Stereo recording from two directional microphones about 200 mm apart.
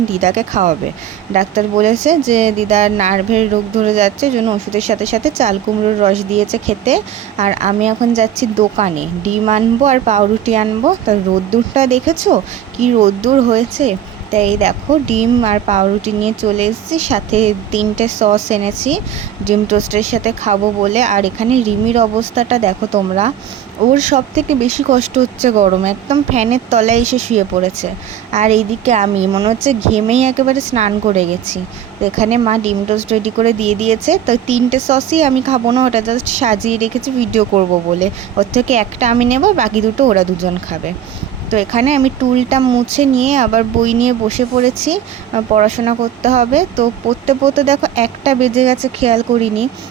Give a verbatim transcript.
দিদাকে খাওয়াবে। ডাক্তার বলেছে যে দিদার নার্ভের রোগ ধরে যাচ্ছে, জন্য ওষুধের সাথে সাথে চাল কুমড়োর রস দিয়েছে খেতে। আর আমি এখন যাচ্ছি দোকানে, ডিম আনবো আর পাউরুটি আনবো। তার রোদ্দুরটা দেখেছো কি রোদ্দুর হয়েছে, তাই দেখো ডিম আর পাউরুটি নিয়ে চলে এসেছি, সাথে তিনটে সস এনেছি ডিম টোস্টের সাথে খাবো বলে। আর এখানে রিমির অবস্থাটা দেখো তোমরা, ওর সব থেকে বেশি কষ্ট হচ্ছে গরমে, একদম ফ্যানের তলায় এসে শুয়ে পড়েছে। আর এইদিকে আমি মনে হচ্ছে ঘেমেই একেবারে স্নান করে গেছি। তো এখানে মা ডিম টোস্ট রেডি করে দিয়ে দিয়েছে। তো তিনটে সসই আমি খাবো না, ওটা জাস্ট সাজিয়ে রেখেছি ভিডিও করব বলে। ওর থেকে একটা আমি নেব, বাকি দুটো ওরা দুজন খাবে। তো এখানে আমি টুলটা মুছে নিয়ে আবার বই নিয়ে বসে পড়েছি, পড়াশোনা করতে হবে। তো পড়তে পড়তে দেখো একটা বেজে গেছে, খেয়াল করিনি।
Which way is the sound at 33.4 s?
35° right (ahead or behind).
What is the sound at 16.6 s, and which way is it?
Speech, 35° right (ahead or behind).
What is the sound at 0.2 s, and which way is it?
Speech, 35° right (ahead or behind).